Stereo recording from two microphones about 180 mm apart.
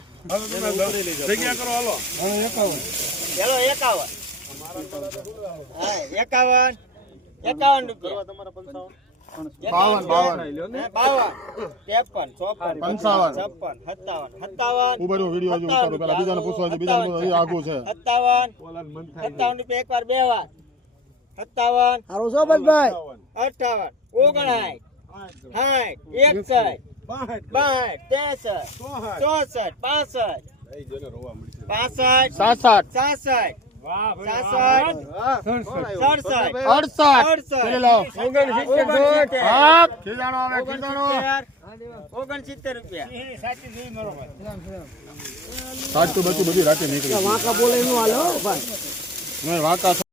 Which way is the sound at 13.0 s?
20° right (ahead or behind).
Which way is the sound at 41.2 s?
5° left (ahead or behind).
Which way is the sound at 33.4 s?
50° right (ahead or behind).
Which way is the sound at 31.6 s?
50° right (ahead or behind).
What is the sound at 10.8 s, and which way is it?
Speech, 35° right (ahead or behind).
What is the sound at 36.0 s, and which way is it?
Speech, 45° right (ahead or behind).